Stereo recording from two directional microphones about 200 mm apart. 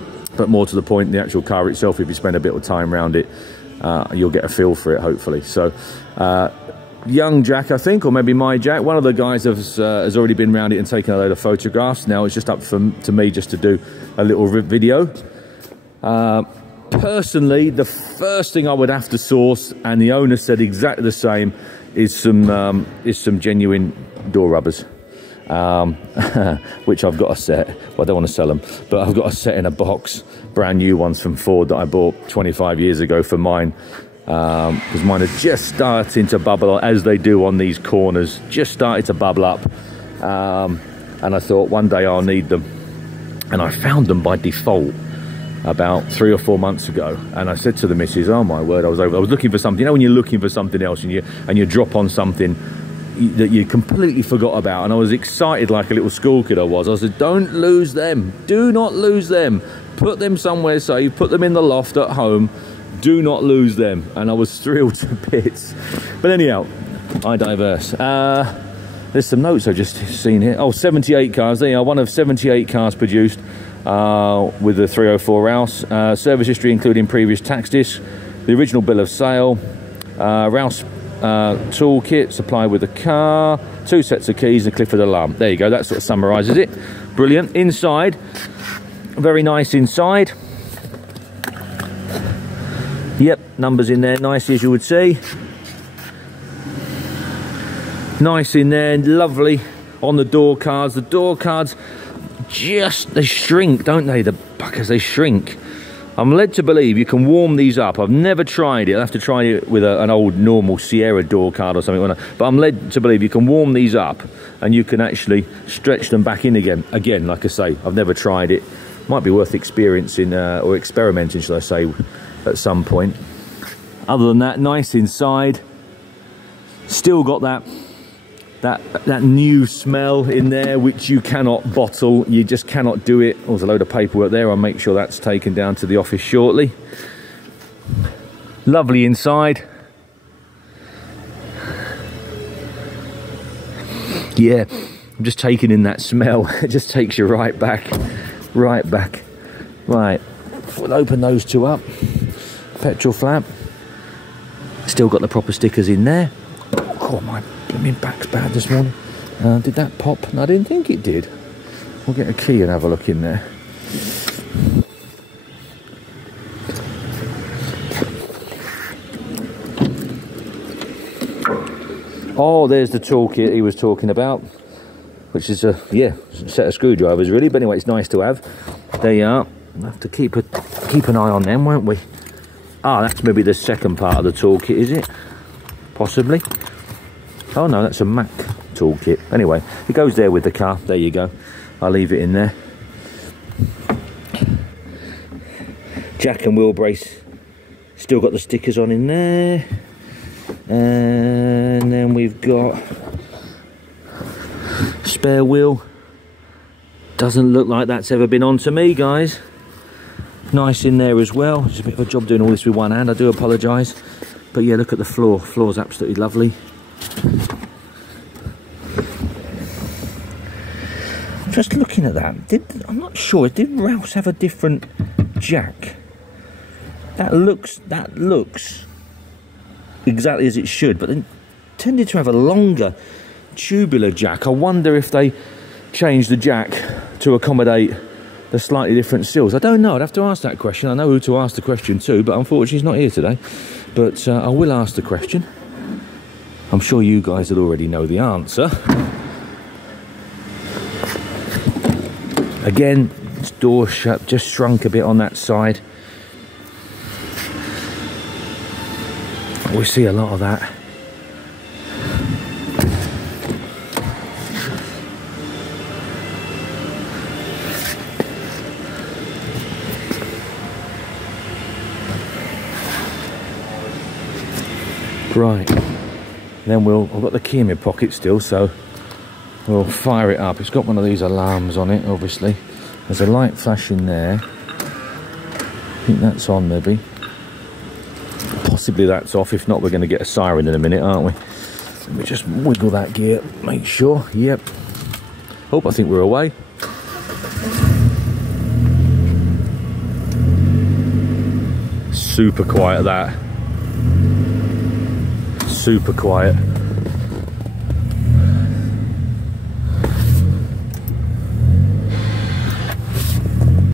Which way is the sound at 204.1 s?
20° left (ahead or behind).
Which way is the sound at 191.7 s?
10° left (ahead or behind).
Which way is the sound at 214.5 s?
10° left (ahead or behind).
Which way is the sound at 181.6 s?
15° left (ahead or behind).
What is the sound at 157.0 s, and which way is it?
Speech, 10° left (ahead or behind).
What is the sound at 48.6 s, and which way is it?
Speech, 20° left (ahead or behind).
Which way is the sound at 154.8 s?
Centre (ahead or behind).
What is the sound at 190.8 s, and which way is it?
Speech, 25° left (ahead or behind).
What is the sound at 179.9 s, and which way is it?
Speech, 15° left (ahead or behind).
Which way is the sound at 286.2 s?
15° left (ahead or behind).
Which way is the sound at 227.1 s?
35° left (ahead or behind).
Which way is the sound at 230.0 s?
35° left (ahead or behind).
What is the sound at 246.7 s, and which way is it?
Speech, 25° left (ahead or behind).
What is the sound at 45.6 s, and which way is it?
Speech, 5° left (ahead or behind).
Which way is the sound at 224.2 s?
35° left (ahead or behind).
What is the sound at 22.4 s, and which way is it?
Speech, 10° left (ahead or behind).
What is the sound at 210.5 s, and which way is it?
Speech, 25° left (ahead or behind).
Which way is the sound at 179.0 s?
10° left (ahead or behind).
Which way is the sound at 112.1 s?
5° left (ahead or behind).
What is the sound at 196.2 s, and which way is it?
Speech, 40° left (ahead or behind).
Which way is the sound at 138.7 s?
5° left (ahead or behind).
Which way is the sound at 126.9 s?
25° left (ahead or behind).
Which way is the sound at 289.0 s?
10° left (ahead or behind).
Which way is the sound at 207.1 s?
5° left (ahead or behind).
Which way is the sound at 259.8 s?
10° left (ahead or behind).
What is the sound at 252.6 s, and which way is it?
Speech, 10° left (ahead or behind).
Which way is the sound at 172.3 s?
20° left (ahead or behind).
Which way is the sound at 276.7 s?
15° left (ahead or behind).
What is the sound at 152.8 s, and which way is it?
Speech, 25° left (ahead or behind).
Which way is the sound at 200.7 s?
40° left (ahead or behind).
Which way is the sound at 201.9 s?
45° left (ahead or behind).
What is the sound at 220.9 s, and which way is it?
Speech, 40° left (ahead or behind).